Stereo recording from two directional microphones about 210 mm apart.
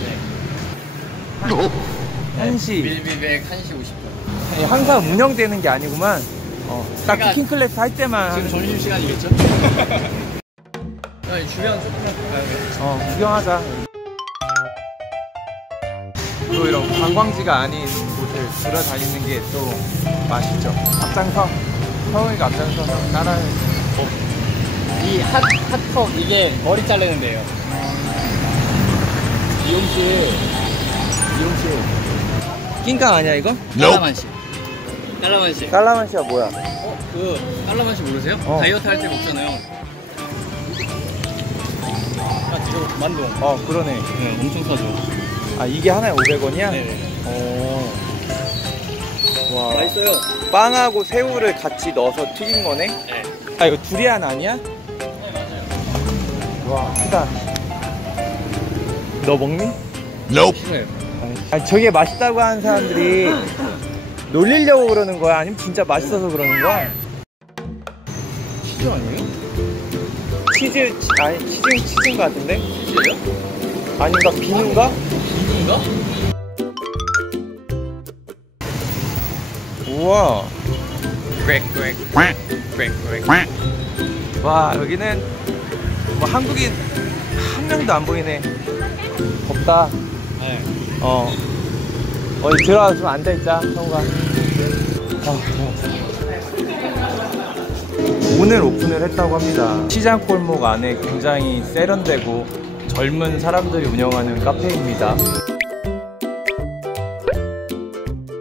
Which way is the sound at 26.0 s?
25° right (ahead or behind).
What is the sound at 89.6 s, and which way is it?
Speech, 20° right (ahead or behind).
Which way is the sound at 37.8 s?
55° left (ahead or behind).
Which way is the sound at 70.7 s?
5° right (ahead or behind).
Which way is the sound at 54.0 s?
20° right (ahead or behind).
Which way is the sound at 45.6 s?
5° right (ahead or behind).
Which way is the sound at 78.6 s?
Centre (ahead or behind).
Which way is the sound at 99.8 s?
5° left (ahead or behind).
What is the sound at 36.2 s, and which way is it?
Speech, centre (ahead or behind).